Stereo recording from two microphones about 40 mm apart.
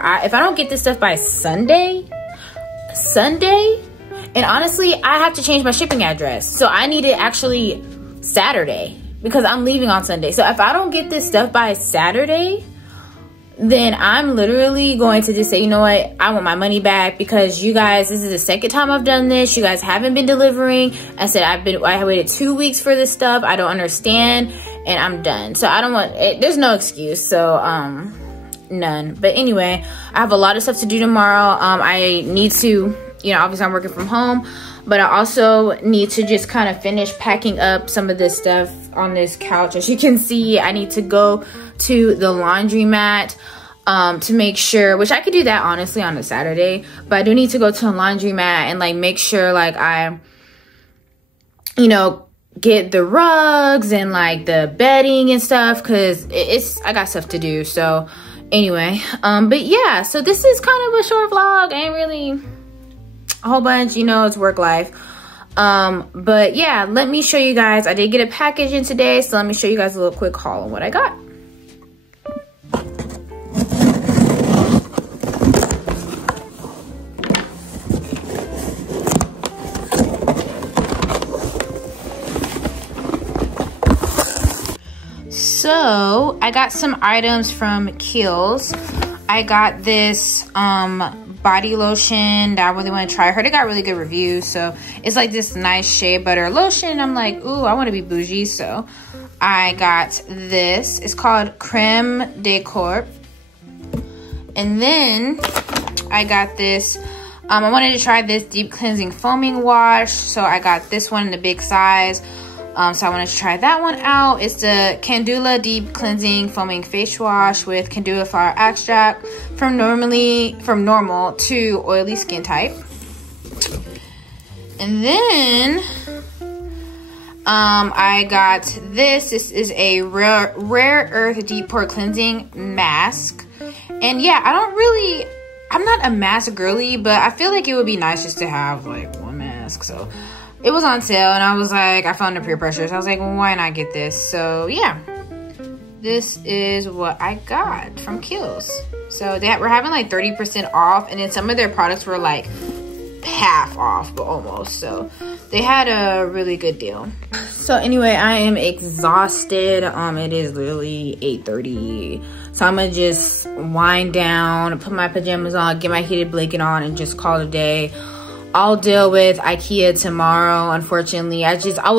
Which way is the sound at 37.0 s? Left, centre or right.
Left.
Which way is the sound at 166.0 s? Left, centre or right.
Left.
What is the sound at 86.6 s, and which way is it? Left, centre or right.
A woman's voice, left.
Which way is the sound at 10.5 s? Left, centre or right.
Right.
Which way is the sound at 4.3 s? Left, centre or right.
Right.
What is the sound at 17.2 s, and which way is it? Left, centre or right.
Speech, right.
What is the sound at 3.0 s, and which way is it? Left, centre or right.
A woman's voice, right.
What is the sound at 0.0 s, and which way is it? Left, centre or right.
A woman's voice, right.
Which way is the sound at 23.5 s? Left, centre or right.
Right.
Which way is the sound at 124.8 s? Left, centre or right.
Left.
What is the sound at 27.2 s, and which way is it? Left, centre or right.
Speech, right.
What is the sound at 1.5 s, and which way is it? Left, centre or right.
A woman's voice, right.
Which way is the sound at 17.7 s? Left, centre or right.
Right.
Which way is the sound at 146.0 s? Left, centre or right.
Left.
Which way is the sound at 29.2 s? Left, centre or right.
Right.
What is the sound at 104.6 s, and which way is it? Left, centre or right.
A woman's voice, left.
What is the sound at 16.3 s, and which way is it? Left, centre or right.
A woman's voice, right.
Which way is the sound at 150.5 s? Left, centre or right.
Left.